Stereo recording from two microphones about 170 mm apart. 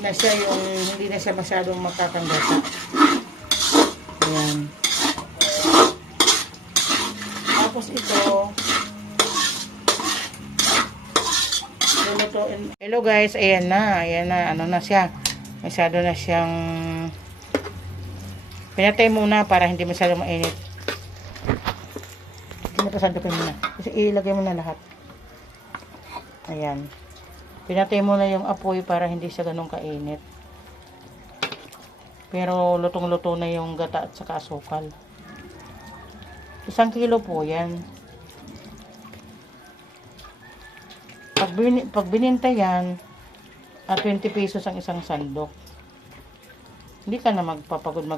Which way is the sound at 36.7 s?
Centre (ahead or behind).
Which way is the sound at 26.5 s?
15° left (ahead or behind).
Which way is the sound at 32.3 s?
Centre (ahead or behind).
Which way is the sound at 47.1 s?
Centre (ahead or behind).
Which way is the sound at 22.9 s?
20° left (ahead or behind).